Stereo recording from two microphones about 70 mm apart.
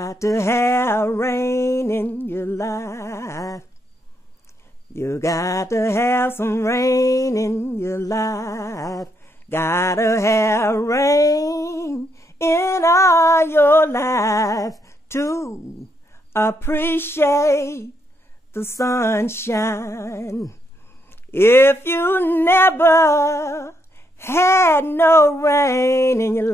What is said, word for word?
Got to have rain in your life. You got to have some rain in your life. Gotta have rain in all your life to appreciate the sunshine. If you never had no rain in your life,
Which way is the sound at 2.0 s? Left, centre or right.
Left.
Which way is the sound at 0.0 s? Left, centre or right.
Left.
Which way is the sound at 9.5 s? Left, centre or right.
Left.